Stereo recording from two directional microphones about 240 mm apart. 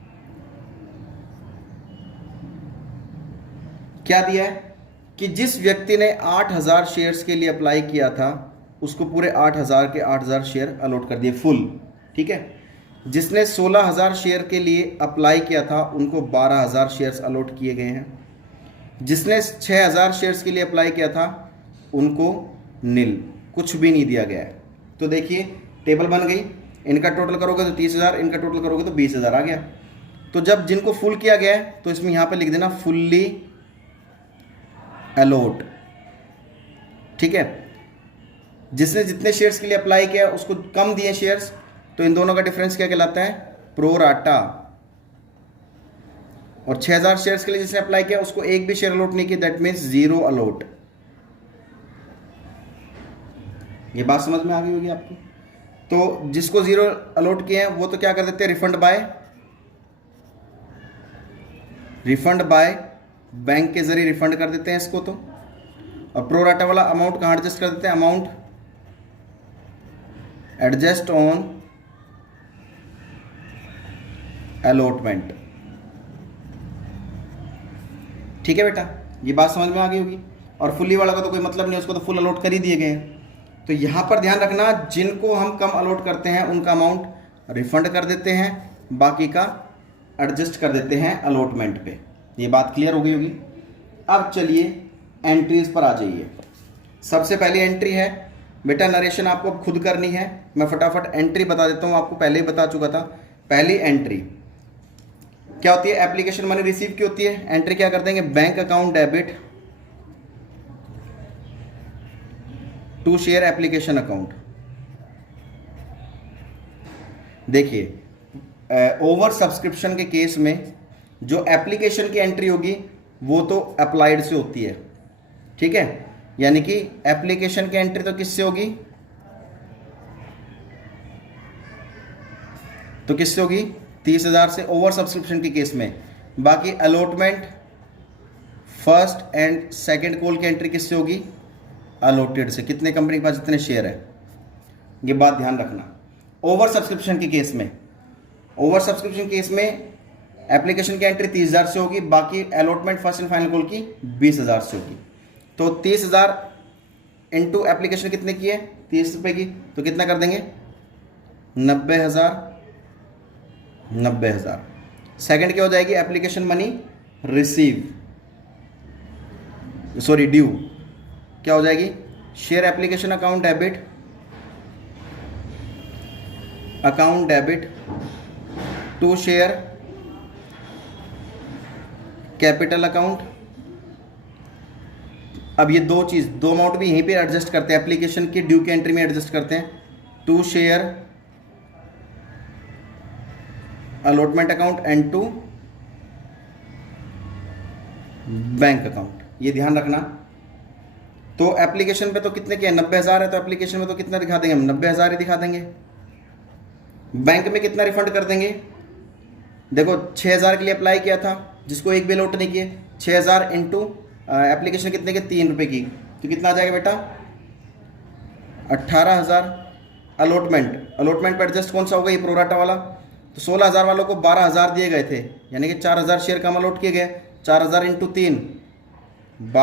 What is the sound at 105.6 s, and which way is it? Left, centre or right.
Speech, right.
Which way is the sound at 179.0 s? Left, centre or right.
Right.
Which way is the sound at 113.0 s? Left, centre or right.
Right.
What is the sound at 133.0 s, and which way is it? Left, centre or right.
Speech, right.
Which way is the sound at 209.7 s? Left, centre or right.
Right.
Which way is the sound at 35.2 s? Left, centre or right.
Right.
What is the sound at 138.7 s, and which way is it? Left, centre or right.
Speech, right.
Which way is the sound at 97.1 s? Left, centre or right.
Right.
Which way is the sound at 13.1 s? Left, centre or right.
Right.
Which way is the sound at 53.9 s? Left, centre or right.
Right.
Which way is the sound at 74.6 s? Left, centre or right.
Right.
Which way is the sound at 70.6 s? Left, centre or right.
Right.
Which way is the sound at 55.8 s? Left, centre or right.
Right.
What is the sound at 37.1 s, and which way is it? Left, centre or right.
Speech, right.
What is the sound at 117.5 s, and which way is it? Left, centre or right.
A man's voice, right.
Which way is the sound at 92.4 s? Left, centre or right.
Right.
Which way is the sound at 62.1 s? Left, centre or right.
Right.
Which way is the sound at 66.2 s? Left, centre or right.
Right.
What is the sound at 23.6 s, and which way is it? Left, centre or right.
A man's voice, right.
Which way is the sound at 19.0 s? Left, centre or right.
Right.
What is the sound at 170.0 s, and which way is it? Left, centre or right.
A woman's voice, right.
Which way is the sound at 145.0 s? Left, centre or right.
Right.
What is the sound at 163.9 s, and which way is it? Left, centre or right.
A woman's voice, right.